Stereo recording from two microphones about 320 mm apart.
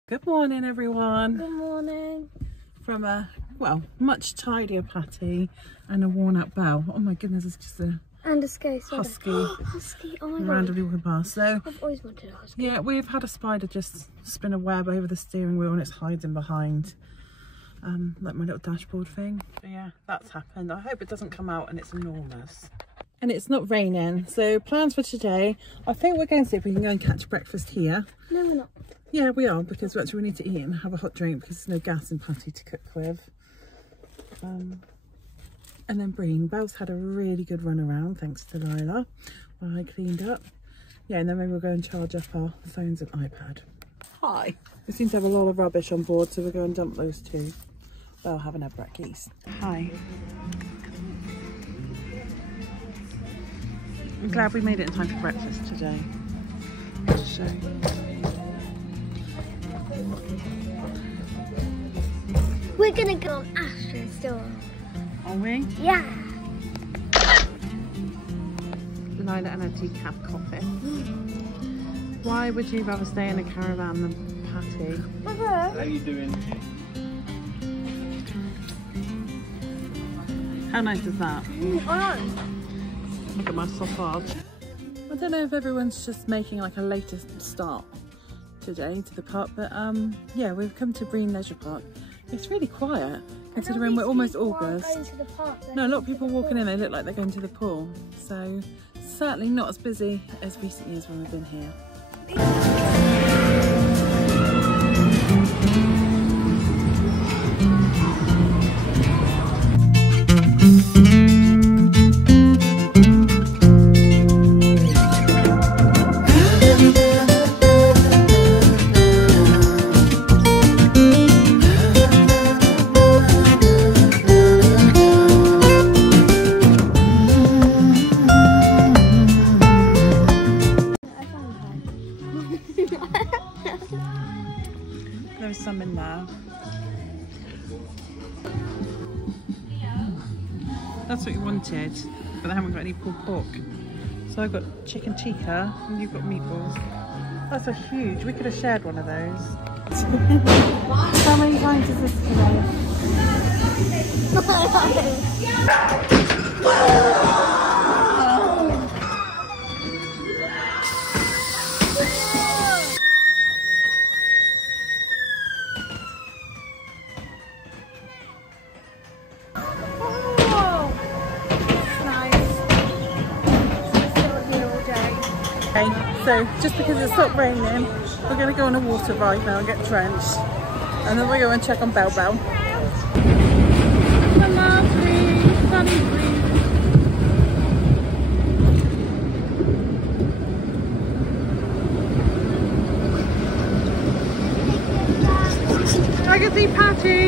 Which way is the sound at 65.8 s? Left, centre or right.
Centre.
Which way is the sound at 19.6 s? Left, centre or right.
Centre.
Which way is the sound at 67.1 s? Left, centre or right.
Right.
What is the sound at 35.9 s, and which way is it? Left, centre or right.
Speech, centre.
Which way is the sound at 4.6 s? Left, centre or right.
Centre.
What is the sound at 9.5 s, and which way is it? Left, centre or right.
Speech, centre.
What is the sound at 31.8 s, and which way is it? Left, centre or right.
Speech, centre.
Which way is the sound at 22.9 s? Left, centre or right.
Centre.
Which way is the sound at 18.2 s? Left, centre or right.
Centre.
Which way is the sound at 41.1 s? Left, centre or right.
Centre.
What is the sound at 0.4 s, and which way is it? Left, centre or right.
Speech, centre.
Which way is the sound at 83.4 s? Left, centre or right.
Centre.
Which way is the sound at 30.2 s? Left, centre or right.
Centre.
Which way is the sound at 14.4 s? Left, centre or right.
Centre.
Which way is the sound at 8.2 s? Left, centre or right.
Centre.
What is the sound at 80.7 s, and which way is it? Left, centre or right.
Speech, centre.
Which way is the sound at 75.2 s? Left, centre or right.
Centre.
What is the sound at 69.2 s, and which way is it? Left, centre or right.
Speech, centre.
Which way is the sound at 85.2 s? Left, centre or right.
Centre.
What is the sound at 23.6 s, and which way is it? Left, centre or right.
Speech, centre.